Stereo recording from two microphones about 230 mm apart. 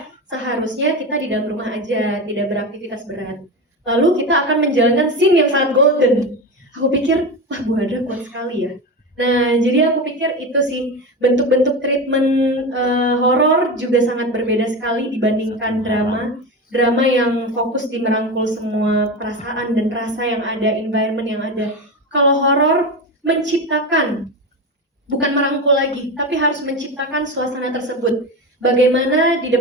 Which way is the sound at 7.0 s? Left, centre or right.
Right.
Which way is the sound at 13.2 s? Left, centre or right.
Right.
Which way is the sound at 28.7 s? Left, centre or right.
Right.